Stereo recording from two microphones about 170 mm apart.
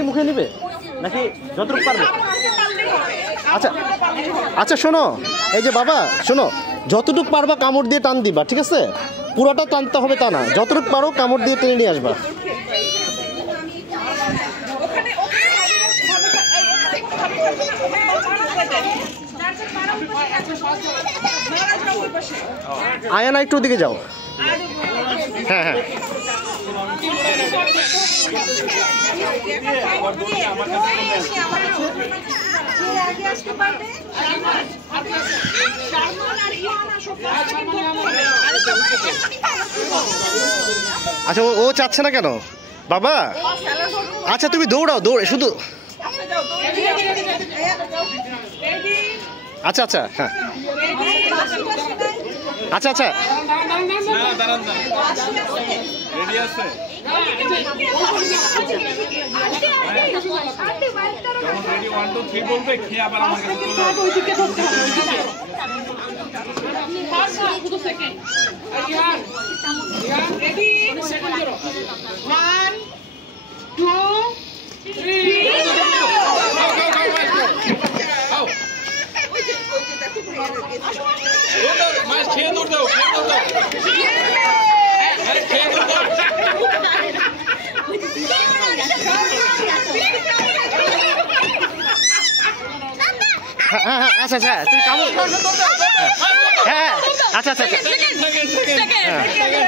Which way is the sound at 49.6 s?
20° right (ahead or behind).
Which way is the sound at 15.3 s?
65° right (ahead or behind).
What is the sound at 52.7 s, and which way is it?
Speech, 15° right (ahead or behind).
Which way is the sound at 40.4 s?
5° left (ahead or behind).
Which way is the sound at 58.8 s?
35° left (ahead or behind).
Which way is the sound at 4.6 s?
5° left (ahead or behind).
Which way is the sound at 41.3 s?
15° right (ahead or behind).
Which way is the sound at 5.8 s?
25° left (ahead or behind).